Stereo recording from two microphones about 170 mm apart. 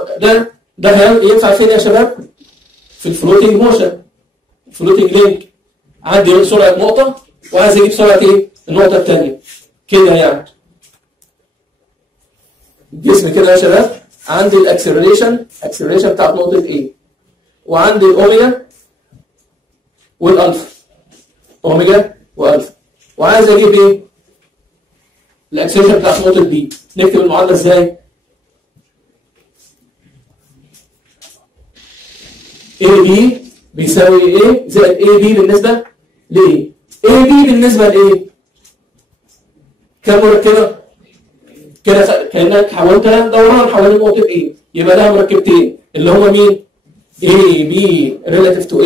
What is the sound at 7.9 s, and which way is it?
Speech, 35° right (ahead or behind).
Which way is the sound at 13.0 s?
20° right (ahead or behind).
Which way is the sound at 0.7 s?
25° right (ahead or behind).